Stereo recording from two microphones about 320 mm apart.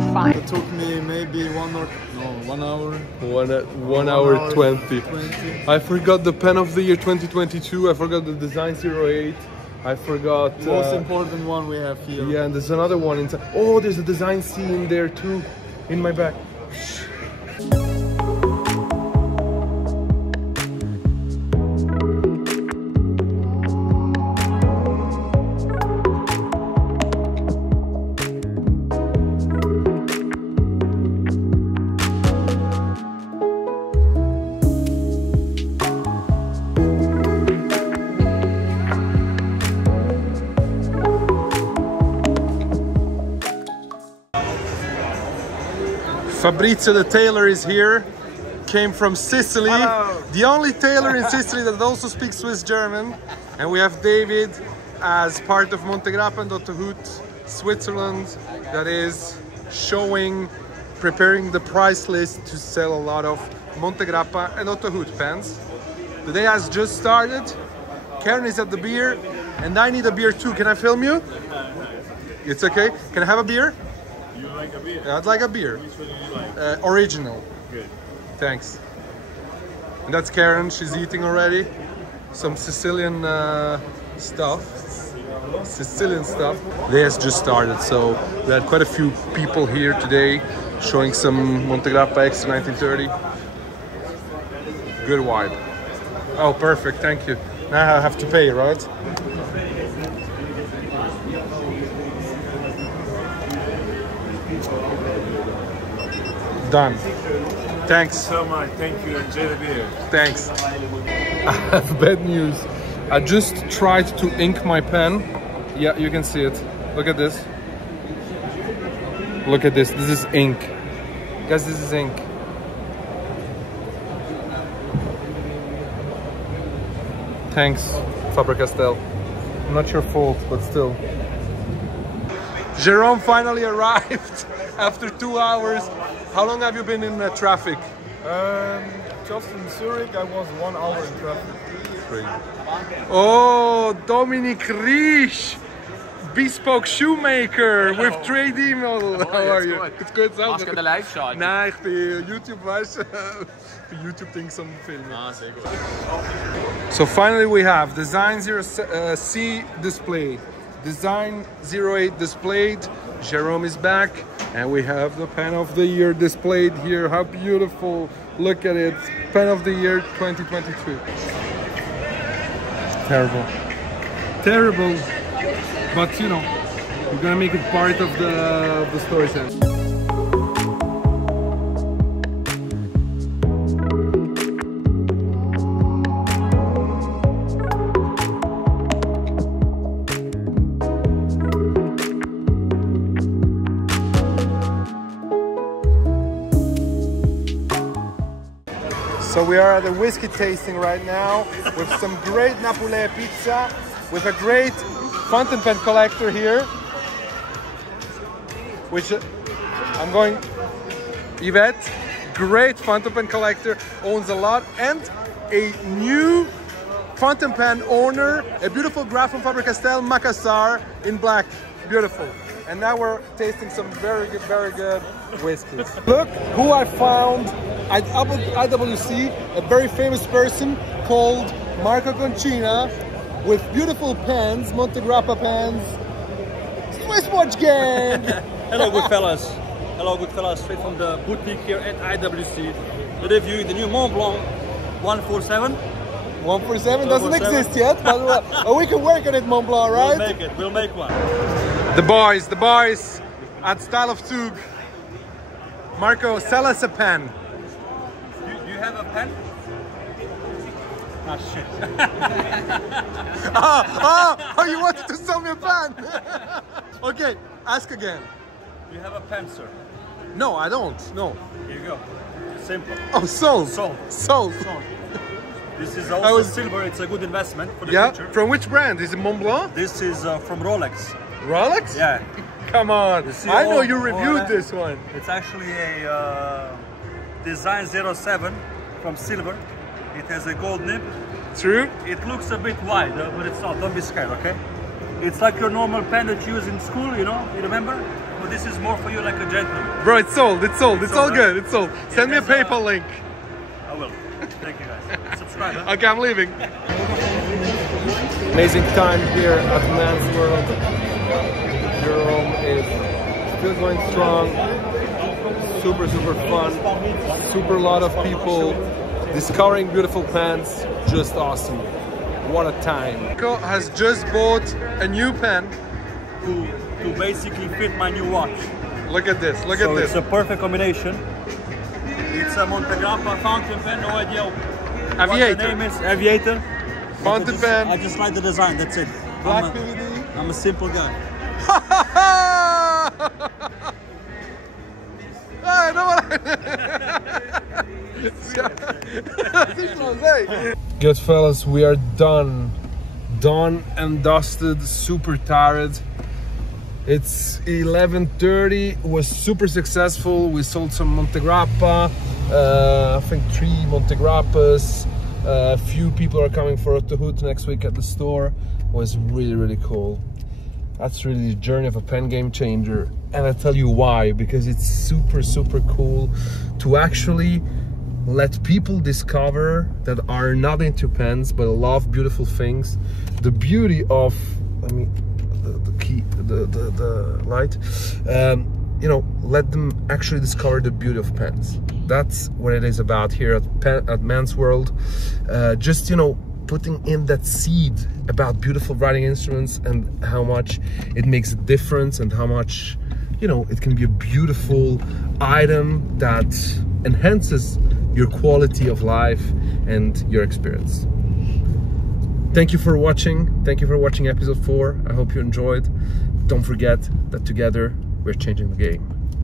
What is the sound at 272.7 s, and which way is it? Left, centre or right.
Speech, centre.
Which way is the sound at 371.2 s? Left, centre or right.
Centre.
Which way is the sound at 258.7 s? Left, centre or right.
Centre.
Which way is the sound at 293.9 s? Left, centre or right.
Centre.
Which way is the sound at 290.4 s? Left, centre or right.
Centre.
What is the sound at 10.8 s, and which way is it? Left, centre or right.
A man's voice, right.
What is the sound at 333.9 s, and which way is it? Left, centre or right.
Speech, centre.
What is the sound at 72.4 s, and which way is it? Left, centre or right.
Speech, centre.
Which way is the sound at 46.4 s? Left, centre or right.
Centre.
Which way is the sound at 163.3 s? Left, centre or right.
Centre.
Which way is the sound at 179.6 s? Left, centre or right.
Centre.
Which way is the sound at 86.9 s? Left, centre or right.
Centre.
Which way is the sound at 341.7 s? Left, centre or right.
Centre.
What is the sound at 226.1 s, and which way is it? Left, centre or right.
Speech, centre.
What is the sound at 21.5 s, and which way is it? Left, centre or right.
Music, centre.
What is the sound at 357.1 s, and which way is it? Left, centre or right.
Speech, centre.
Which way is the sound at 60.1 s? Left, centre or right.
Centre.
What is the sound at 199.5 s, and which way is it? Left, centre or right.
Speech, centre.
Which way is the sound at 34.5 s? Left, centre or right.
Centre.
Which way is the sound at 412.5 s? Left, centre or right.
Centre.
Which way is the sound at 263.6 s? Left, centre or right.
Centre.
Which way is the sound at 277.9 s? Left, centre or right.
Centre.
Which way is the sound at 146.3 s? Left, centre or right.
Centre.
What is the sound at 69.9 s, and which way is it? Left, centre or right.
Speech, centre.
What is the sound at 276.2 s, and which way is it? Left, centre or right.
Speech, centre.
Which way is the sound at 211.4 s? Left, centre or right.
Centre.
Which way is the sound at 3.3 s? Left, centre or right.
Centre.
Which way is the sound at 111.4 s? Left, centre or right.
Centre.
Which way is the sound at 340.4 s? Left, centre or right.
Centre.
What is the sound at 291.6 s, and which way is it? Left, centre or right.
Speech, centre.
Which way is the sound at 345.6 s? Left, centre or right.
Centre.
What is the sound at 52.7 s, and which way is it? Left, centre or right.
Speech, centre.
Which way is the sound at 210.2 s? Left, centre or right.
Centre.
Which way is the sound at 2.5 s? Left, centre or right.
Centre.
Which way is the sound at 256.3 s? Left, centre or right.
Centre.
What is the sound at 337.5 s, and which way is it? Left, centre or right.
Speech, centre.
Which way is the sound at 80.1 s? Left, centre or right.
Centre.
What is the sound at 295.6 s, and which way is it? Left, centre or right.
Speech, centre.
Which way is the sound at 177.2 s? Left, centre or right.
Centre.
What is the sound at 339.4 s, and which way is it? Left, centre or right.
Speech, centre.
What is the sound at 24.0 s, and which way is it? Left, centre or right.
Music, centre.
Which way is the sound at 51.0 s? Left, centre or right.
Centre.